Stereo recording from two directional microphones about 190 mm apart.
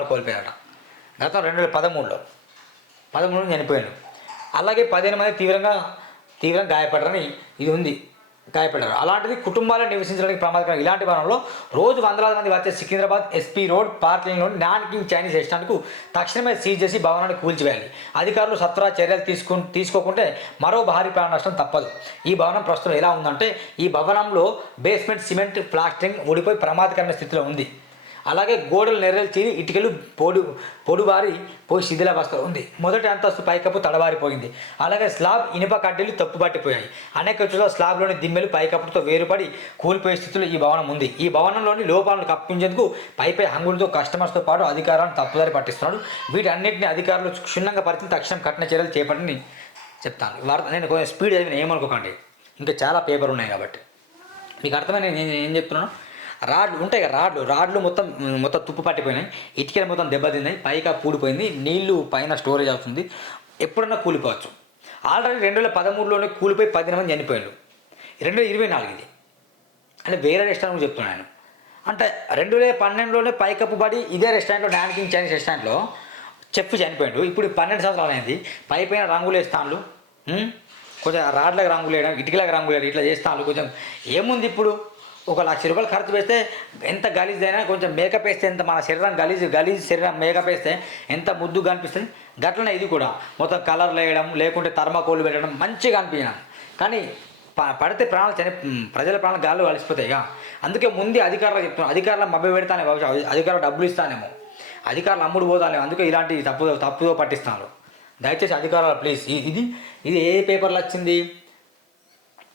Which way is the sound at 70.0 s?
35° left (ahead or behind).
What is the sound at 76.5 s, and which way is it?
Speech, 30° left (ahead or behind).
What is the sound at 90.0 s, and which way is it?
A man's voice, 40° left (ahead or behind).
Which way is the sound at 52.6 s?
20° left (ahead or behind).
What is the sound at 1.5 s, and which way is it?
Speech, 20° left (ahead or behind).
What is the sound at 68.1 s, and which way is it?
Speech, 40° left (ahead or behind).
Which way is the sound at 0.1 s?
45° left (ahead or behind).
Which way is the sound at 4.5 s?
30° left (ahead or behind).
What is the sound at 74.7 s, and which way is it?
Speech, 45° left (ahead or behind).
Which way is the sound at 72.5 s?
50° left (ahead or behind).